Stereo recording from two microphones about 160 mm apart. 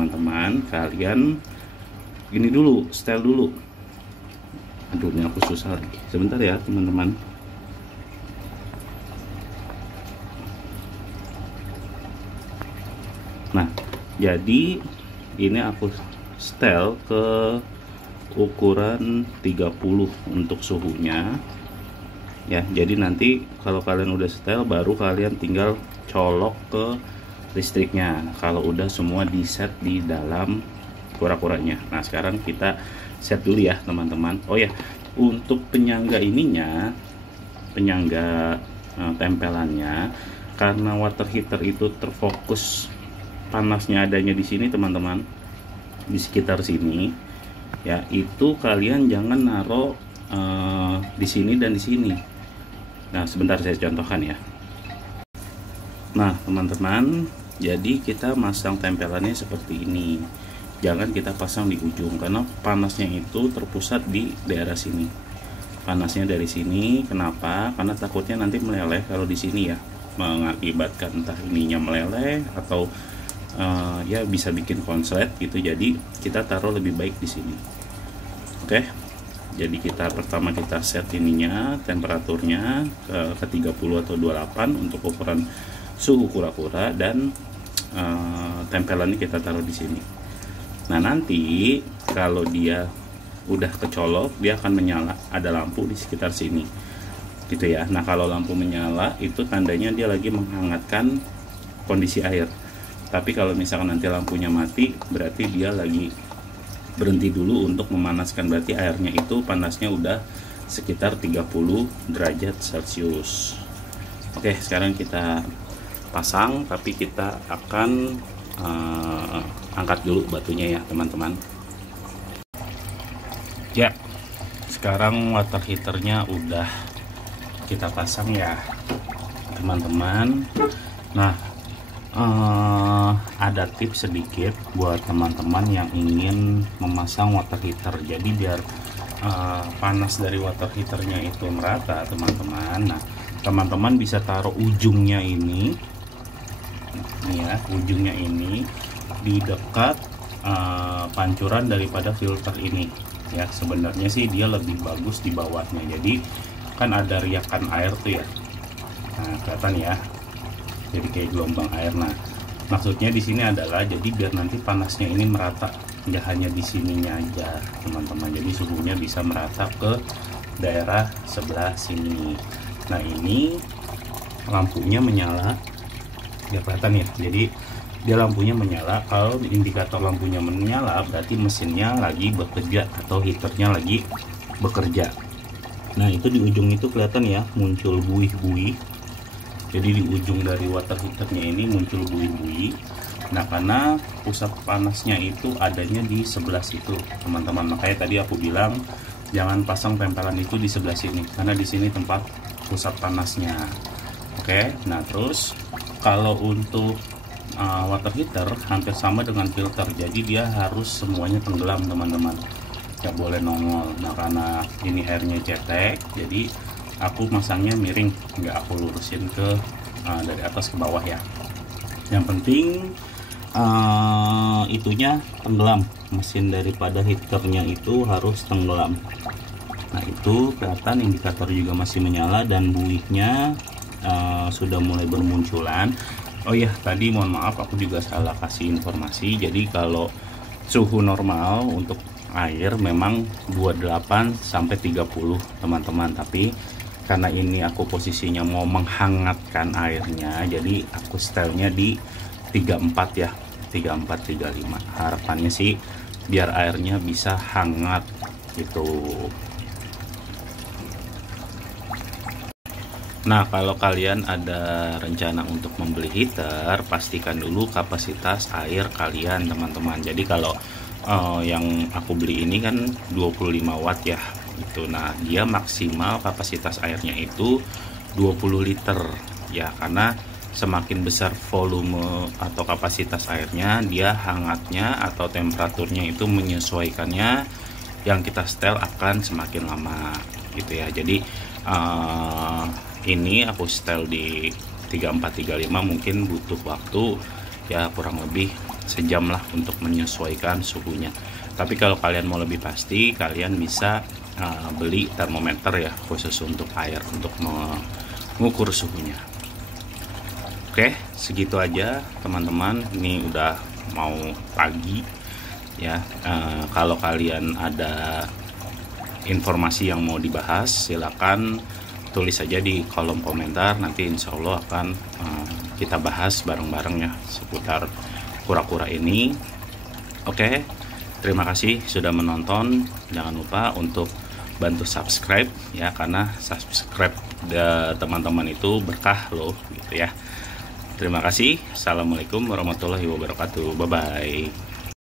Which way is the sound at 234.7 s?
30° left (ahead or behind).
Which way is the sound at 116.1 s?
Centre (ahead or behind).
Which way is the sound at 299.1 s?
5° left (ahead or behind).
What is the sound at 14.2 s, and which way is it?
Speech, 10° left (ahead or behind).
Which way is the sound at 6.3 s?
15° left (ahead or behind).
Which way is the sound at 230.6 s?
15° left (ahead or behind).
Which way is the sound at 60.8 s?
5° right (ahead or behind).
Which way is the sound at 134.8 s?
25° left (ahead or behind).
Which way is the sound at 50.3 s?
25° left (ahead or behind).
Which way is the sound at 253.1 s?
10° left (ahead or behind).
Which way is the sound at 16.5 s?
10° left (ahead or behind).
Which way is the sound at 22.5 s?
15° left (ahead or behind).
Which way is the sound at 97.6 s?
Centre (ahead or behind).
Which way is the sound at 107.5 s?
5° right (ahead or behind).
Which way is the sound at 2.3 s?
10° left (ahead or behind).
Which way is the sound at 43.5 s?
10° left (ahead or behind).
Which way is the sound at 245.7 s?
15° left (ahead or behind).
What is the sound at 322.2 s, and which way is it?
Speech, 5° left (ahead or behind).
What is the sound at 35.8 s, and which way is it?
A man's voice, 30° left (ahead or behind).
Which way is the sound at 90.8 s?
5° right (ahead or behind).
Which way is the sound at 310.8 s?
5° left (ahead or behind).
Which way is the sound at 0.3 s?
10° left (ahead or behind).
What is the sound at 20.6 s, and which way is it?
Speech, 10° left (ahead or behind).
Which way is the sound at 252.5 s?
5° left (ahead or behind).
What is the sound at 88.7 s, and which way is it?
Speech, 5° right (ahead or behind).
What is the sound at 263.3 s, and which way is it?
Speech, 5° left (ahead or behind).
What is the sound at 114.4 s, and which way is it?
Speech, centre (ahead or behind).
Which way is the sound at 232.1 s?
40° left (ahead or behind).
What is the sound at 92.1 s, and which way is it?
Speech, centre (ahead or behind).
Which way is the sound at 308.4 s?
5° left (ahead or behind).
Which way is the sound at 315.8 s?
5° left (ahead or behind).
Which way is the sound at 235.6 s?
10° left (ahead or behind).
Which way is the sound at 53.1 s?
15° left (ahead or behind).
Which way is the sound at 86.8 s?
5° right (ahead or behind).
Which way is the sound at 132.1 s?
20° left (ahead or behind).